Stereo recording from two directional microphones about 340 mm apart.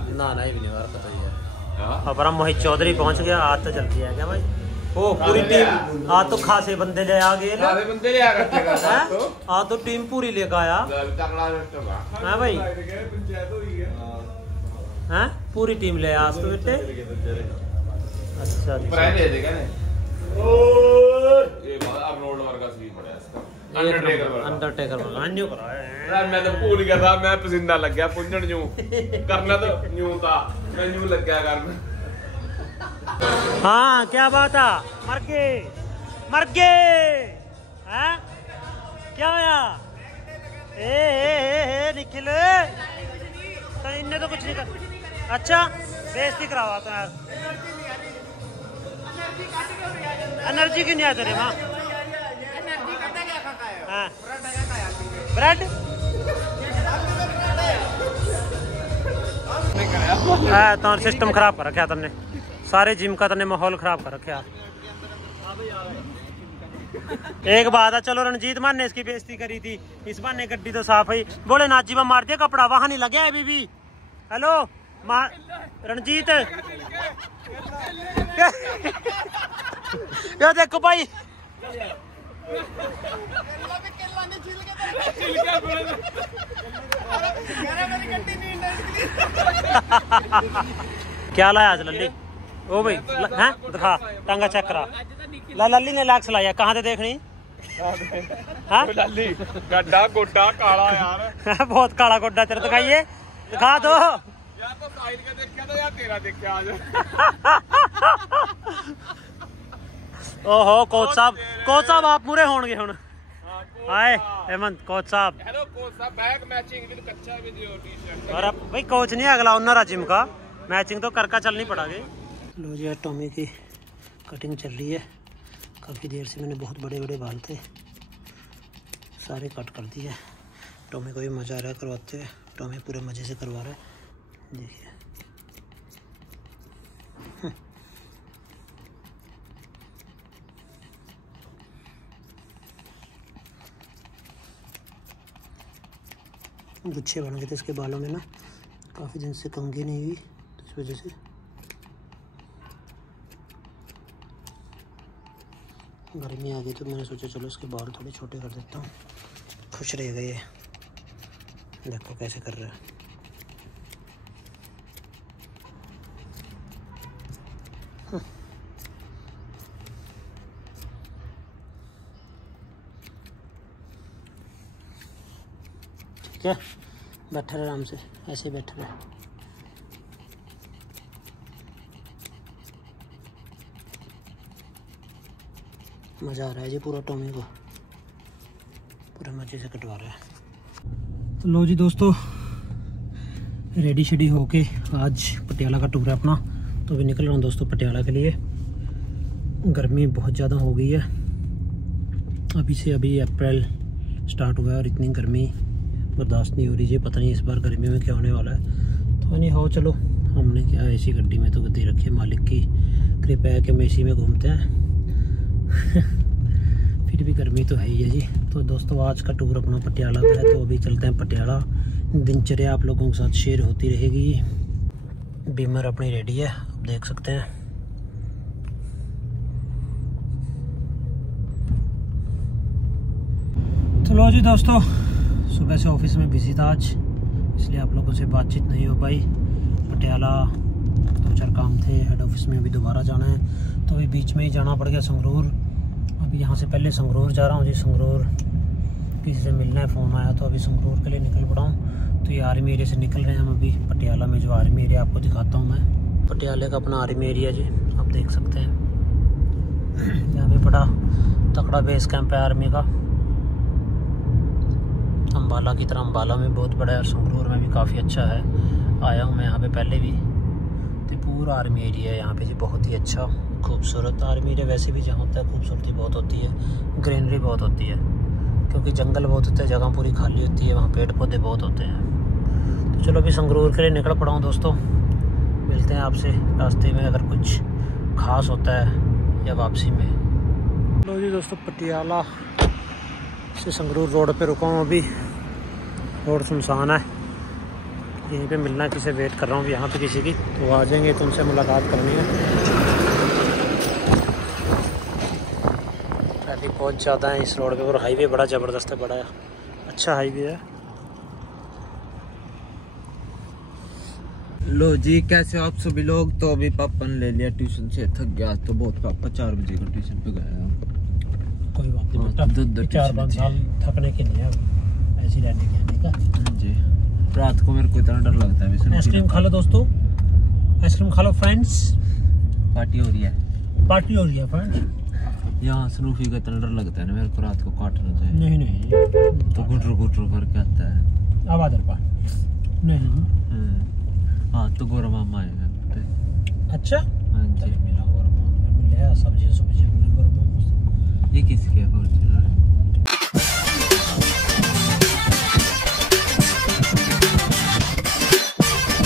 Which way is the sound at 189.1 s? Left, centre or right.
Centre.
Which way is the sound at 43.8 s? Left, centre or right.
Centre.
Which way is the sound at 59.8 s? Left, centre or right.
Right.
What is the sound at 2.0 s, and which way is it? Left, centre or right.
A man's voice, centre.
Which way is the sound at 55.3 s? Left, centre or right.
Centre.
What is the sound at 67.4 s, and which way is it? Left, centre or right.
A man's voice, centre.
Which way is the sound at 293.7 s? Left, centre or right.
Centre.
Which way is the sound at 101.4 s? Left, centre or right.
Centre.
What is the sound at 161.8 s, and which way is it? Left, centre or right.
Speech, centre.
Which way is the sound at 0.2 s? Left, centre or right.
Centre.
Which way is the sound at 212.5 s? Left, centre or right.
Centre.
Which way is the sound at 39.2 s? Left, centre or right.
Centre.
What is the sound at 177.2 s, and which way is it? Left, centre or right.
Speech, centre.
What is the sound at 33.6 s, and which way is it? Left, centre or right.
A man's voice, centre.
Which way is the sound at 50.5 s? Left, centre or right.
Centre.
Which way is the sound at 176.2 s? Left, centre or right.
Centre.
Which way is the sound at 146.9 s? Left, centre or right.
Centre.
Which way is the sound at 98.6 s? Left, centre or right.
Centre.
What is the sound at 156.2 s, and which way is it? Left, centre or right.
Speech, centre.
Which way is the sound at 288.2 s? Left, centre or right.
Centre.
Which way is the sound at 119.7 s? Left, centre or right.
Centre.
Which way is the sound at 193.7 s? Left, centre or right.
Centre.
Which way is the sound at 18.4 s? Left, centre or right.
Centre.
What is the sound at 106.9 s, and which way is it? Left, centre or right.
A man's voice, centre.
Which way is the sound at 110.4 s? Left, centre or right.
Centre.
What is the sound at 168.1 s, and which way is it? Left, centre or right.
Speech, centre.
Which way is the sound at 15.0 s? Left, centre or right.
Centre.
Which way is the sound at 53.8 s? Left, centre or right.
Centre.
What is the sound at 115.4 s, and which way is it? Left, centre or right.
Speech, right.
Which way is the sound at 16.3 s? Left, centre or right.
Centre.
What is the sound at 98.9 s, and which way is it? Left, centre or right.
Speech, right.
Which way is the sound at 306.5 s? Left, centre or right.
Centre.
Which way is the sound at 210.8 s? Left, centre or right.
Centre.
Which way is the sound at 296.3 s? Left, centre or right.
Centre.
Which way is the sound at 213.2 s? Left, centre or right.
Centre.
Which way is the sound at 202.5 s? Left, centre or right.
Centre.